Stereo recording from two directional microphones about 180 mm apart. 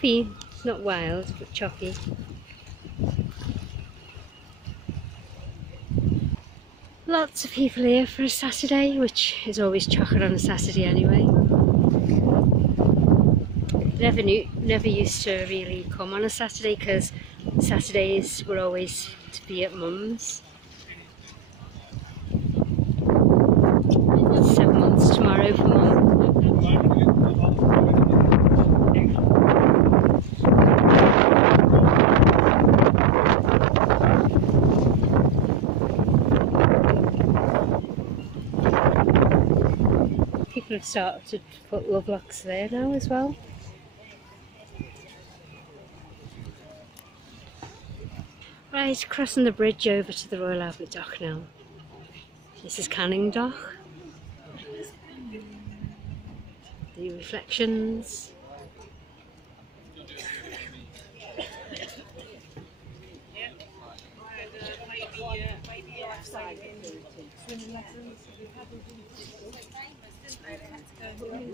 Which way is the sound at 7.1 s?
10° right (ahead or behind).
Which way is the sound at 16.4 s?
15° right (ahead or behind).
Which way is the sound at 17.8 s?
5° right (ahead or behind).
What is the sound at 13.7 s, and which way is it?
Boat, 5° right (ahead or behind).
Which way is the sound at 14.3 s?
Centre (ahead or behind).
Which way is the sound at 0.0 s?
5° right (ahead or behind).